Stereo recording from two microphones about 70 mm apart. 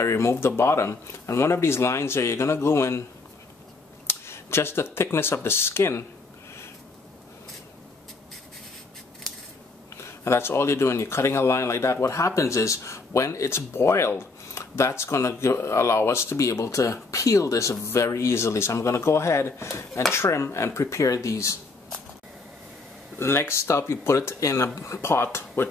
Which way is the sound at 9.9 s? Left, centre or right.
Left.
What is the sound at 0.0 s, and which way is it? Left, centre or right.
Speech, left.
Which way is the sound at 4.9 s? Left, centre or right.
Left.